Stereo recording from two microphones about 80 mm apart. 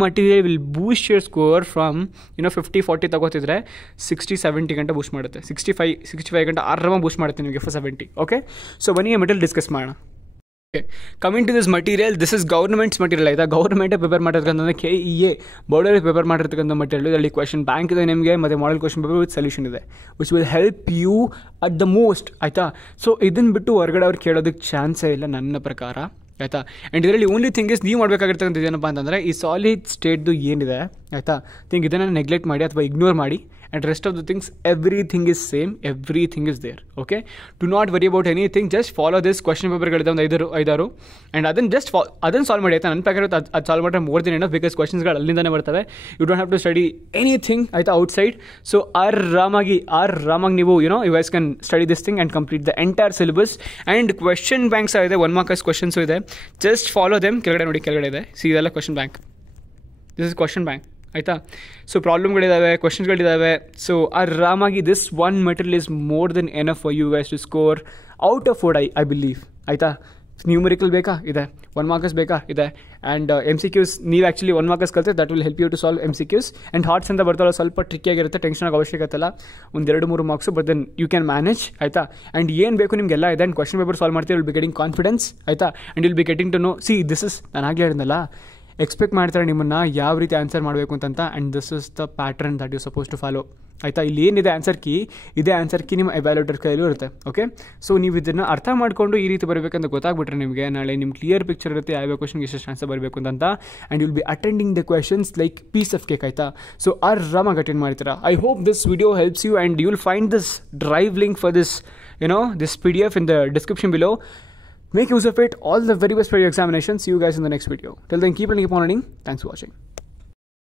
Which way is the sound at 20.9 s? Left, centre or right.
Left.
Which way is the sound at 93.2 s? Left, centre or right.
Left.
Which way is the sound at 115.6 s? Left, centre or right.
Left.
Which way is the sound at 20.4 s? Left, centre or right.
Left.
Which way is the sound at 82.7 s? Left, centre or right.
Left.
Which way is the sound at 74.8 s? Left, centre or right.
Left.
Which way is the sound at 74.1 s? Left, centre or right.
Centre.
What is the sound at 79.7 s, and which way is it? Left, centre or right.
Speech, left.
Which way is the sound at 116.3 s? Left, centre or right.
Left.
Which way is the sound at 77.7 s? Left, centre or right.
Left.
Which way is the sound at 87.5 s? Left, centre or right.
Centre.